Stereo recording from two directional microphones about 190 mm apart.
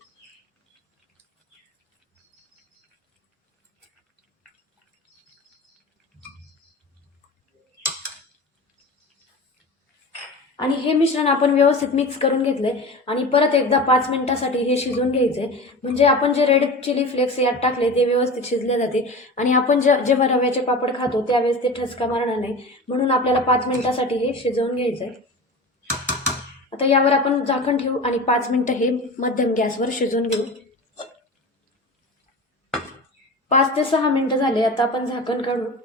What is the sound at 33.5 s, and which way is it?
A woman's voice, 35° left (ahead or behind).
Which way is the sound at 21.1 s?
25° left (ahead or behind).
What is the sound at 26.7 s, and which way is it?
A woman's voice, 30° left (ahead or behind).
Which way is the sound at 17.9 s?
30° left (ahead or behind).